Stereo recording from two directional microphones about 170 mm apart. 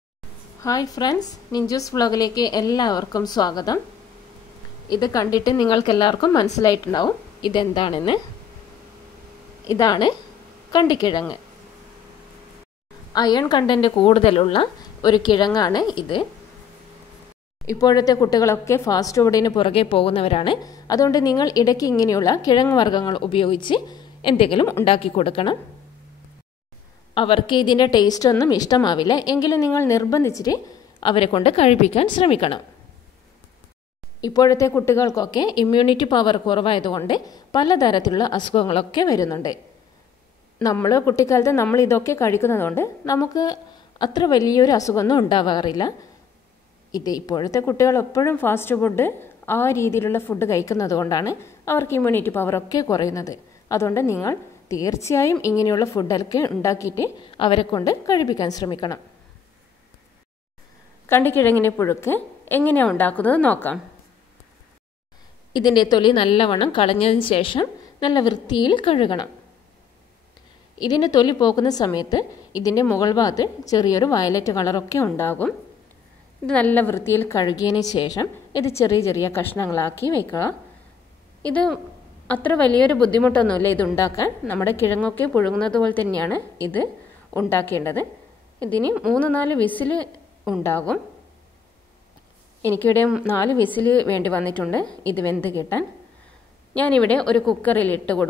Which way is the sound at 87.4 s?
15° left (ahead or behind).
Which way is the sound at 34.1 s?
20° left (ahead or behind).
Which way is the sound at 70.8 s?
25° left (ahead or behind).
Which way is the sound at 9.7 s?
25° left (ahead or behind).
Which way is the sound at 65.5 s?
25° left (ahead or behind).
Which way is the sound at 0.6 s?
20° left (ahead or behind).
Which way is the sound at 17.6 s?
20° left (ahead or behind).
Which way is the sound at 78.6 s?
15° left (ahead or behind).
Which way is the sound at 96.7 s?
10° left (ahead or behind).